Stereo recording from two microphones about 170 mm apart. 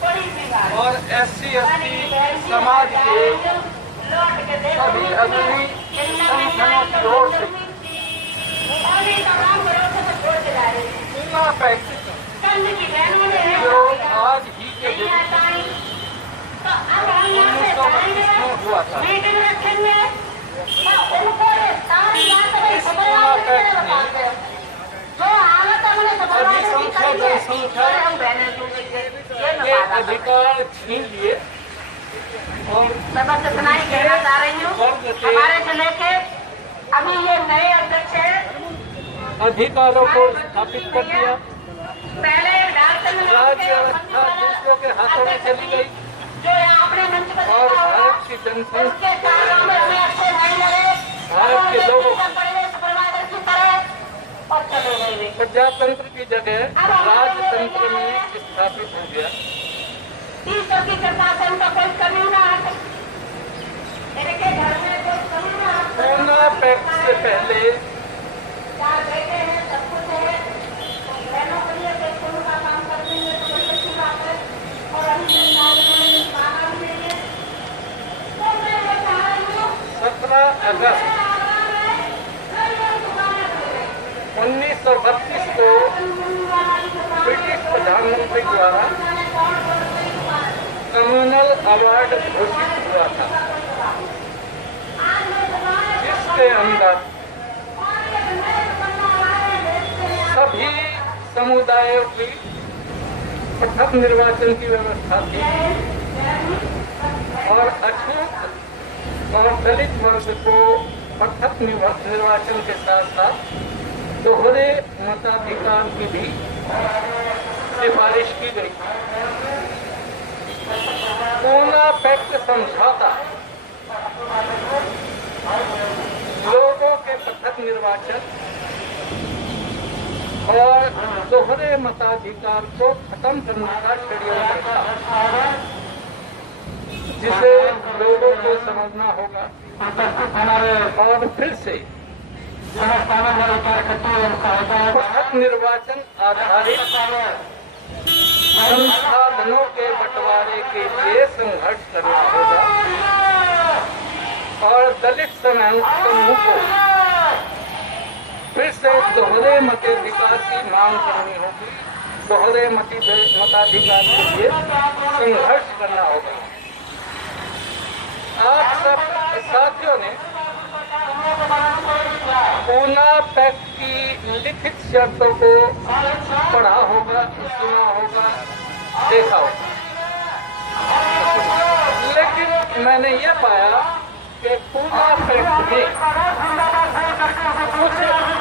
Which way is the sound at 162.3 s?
65° right (ahead or behind).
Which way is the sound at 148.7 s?
65° right (ahead or behind).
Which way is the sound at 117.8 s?
65° right (ahead or behind).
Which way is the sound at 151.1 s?
60° right (ahead or behind).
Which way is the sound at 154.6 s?
65° right (ahead or behind).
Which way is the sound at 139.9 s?
35° left (ahead or behind).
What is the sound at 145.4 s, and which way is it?
Speech, 65° right (ahead or behind).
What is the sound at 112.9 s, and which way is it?
A woman's voice, 65° right (ahead or behind).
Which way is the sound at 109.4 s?
65° right (ahead or behind).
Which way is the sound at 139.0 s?
65° right (ahead or behind).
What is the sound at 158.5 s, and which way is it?
Speech, 65° right (ahead or behind).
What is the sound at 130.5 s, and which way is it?
Speech, 65° right (ahead or behind).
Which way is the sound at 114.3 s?
65° right (ahead or behind).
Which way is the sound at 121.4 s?
60° right (ahead or behind).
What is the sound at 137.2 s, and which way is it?
A man's voice, 65° right (ahead or behind).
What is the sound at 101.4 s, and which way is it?
A woman's voice, 65° right (ahead or behind).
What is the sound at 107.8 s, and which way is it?
A woman's voice, 65° right (ahead or behind).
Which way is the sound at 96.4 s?
65° right (ahead or behind).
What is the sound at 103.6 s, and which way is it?
A woman's voice, 65° right (ahead or behind).